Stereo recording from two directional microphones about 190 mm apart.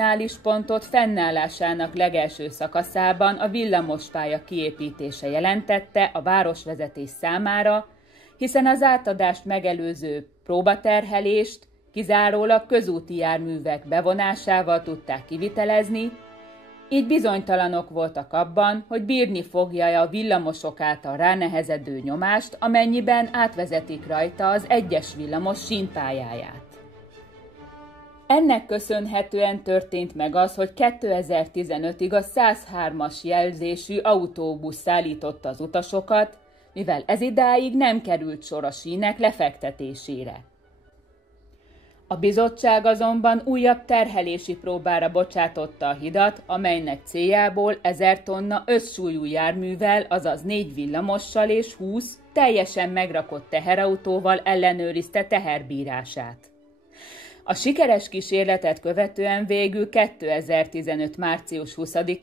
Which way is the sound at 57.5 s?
25° left (ahead or behind).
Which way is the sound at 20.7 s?
25° left (ahead or behind).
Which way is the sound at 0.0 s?
25° left (ahead or behind).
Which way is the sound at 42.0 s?
30° left (ahead or behind).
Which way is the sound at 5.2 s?
30° left (ahead or behind).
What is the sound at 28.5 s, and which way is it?
A woman's voice, 30° left (ahead or behind).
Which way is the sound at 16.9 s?
30° left (ahead or behind).